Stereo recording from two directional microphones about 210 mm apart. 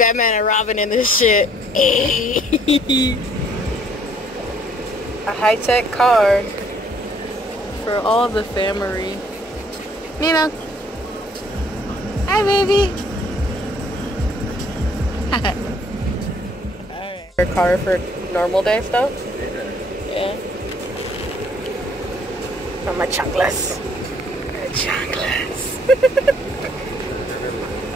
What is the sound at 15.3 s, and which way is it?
Speech, 20° left (ahead or behind).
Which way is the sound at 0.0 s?
40° left (ahead or behind).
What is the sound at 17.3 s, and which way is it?
Speech, 5° left (ahead or behind).